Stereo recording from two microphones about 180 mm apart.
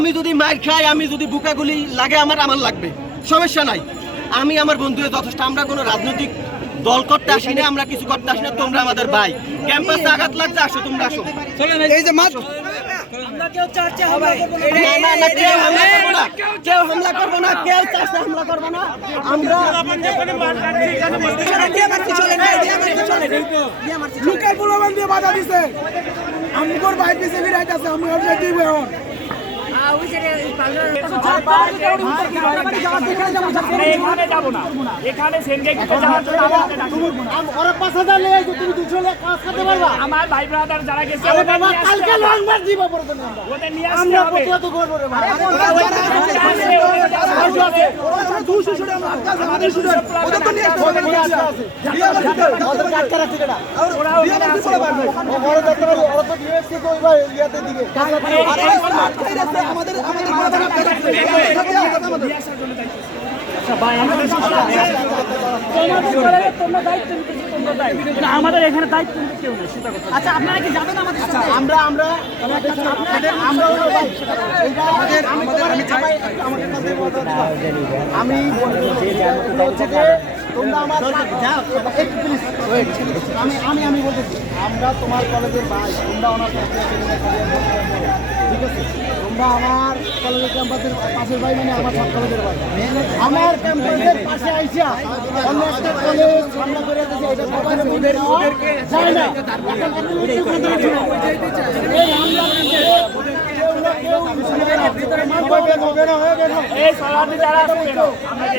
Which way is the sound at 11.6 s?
65° left (ahead or behind).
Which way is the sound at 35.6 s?
30° left (ahead or behind).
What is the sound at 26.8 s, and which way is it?
Speech, 25° left (ahead or behind).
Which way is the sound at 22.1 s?
50° right (ahead or behind).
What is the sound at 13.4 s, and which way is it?
Speech, 60° left (ahead or behind).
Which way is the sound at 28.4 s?
25° left (ahead or behind).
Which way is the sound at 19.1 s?
20° right (ahead or behind).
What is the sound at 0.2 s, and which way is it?
A man's voice, 5° left (ahead or behind).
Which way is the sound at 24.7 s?
30° left (ahead or behind).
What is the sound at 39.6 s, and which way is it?
Speech, 30° left (ahead or behind).